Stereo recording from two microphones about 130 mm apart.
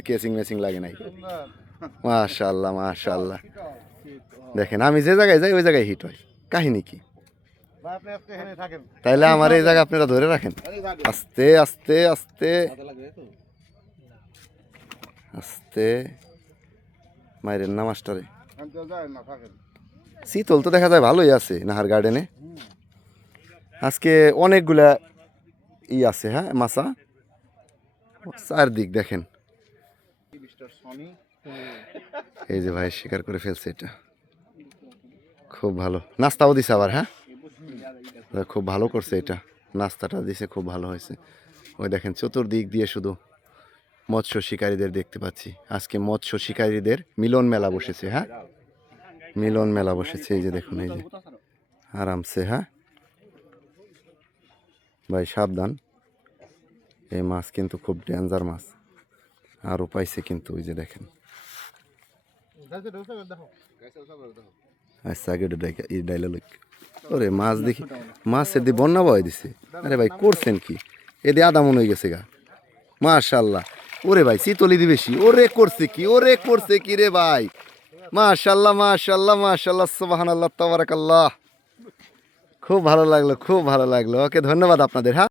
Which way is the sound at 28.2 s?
10° right (ahead or behind).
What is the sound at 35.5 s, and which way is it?
Speech, 5° left (ahead or behind).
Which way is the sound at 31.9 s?
35° right (ahead or behind).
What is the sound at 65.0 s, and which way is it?
Speech, centre (ahead or behind).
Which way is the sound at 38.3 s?
5° left (ahead or behind).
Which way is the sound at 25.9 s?
15° right (ahead or behind).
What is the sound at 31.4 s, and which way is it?
Speech, 5° left (ahead or behind).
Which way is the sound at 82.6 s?
10° right (ahead or behind).